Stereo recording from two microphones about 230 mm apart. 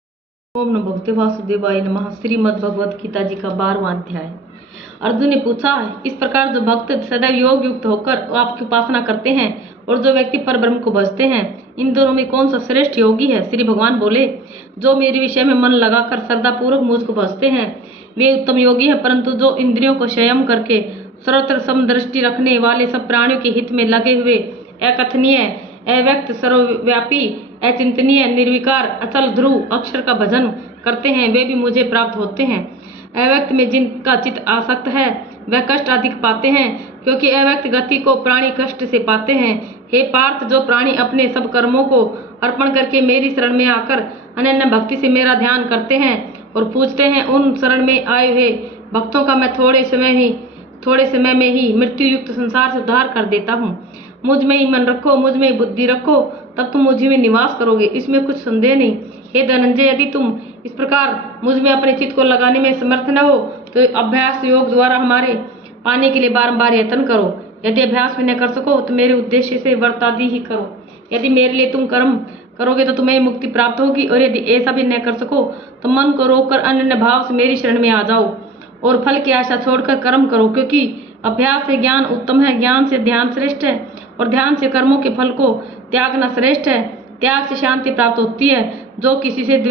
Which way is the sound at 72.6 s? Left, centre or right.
Centre.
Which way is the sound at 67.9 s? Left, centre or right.
Centre.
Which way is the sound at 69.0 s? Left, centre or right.
Right.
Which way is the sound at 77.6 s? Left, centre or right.
Centre.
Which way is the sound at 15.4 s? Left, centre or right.
Centre.